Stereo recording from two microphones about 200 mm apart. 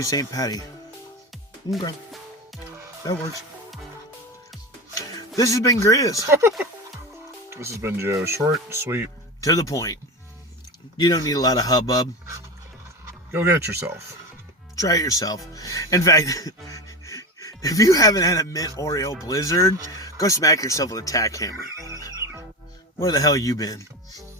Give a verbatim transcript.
Saint Patty. Okay. That works. This has been Grizz. This has been Joe. Short, sweet. To the point. You don't need a lot of hubbub. Go get it yourself. Try it yourself. In fact, if you haven't had a mint Oreo Blizzard, go smack yourself with a tack hammer. Where the hell you been?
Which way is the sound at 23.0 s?
15° left (ahead or behind).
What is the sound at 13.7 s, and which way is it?
Speech, 10° right (ahead or behind).